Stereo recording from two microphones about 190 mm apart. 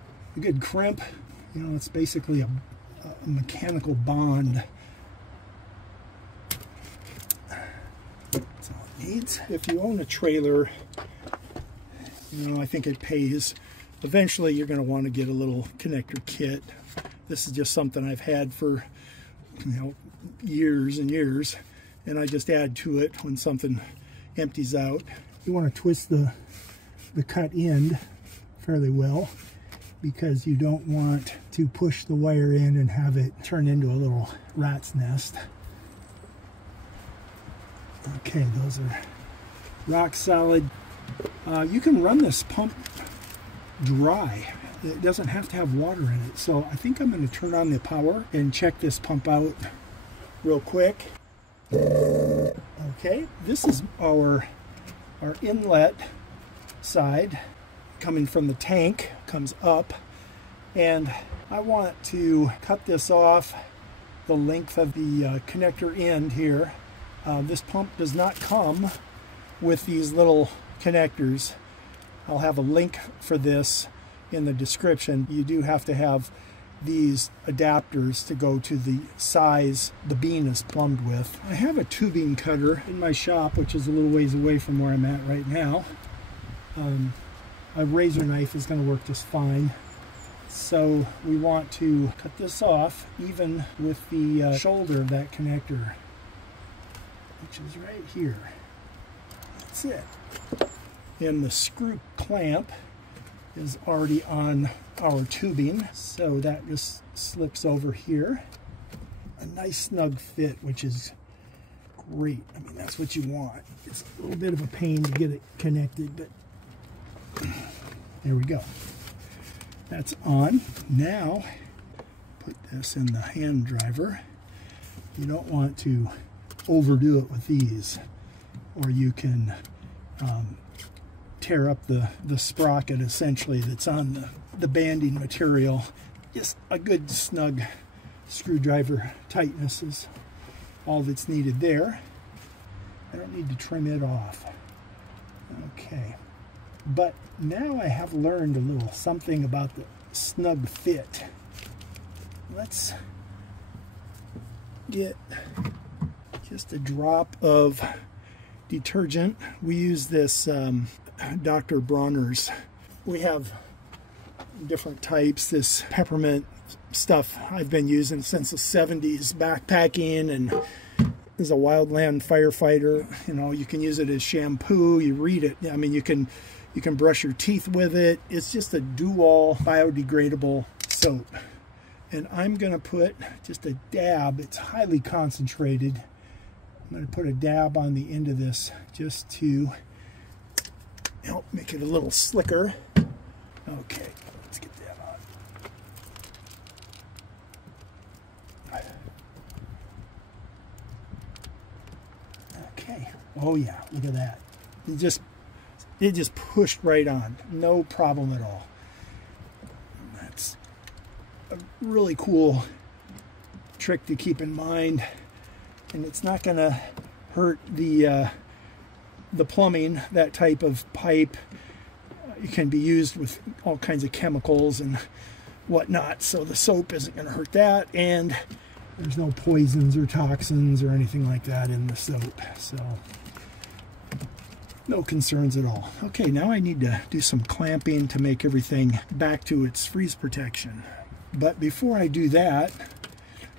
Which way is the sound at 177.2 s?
55° left (ahead or behind).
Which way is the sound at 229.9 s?
60° left (ahead or behind).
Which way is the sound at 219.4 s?
60° left (ahead or behind).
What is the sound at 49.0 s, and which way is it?
Speech, 60° left (ahead or behind).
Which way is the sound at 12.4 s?
55° left (ahead or behind).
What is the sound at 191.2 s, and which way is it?
Speech, 45° left (ahead or behind).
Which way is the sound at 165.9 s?
45° left (ahead or behind).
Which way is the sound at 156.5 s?
55° left (ahead or behind).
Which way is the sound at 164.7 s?
40° left (ahead or behind).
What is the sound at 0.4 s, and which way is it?
Speech, 60° left (ahead or behind).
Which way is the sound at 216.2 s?
55° left (ahead or behind).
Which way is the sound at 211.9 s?
60° left (ahead or behind).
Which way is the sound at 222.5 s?
60° left (ahead or behind).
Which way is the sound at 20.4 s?
60° left (ahead or behind).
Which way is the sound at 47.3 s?
60° left (ahead or behind).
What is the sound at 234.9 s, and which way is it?
Speech, 60° left (ahead or behind).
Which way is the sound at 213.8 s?
60° left (ahead or behind).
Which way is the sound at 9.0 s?
60° left (ahead or behind).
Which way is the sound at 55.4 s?
60° left (ahead or behind).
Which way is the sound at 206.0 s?
45° left (ahead or behind).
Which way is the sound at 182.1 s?
60° left (ahead or behind).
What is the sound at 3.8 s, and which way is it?
Speech, 60° left (ahead or behind).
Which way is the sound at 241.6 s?
65° left (ahead or behind).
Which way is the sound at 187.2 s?
60° left (ahead or behind).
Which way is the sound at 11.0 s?
20° left (ahead or behind).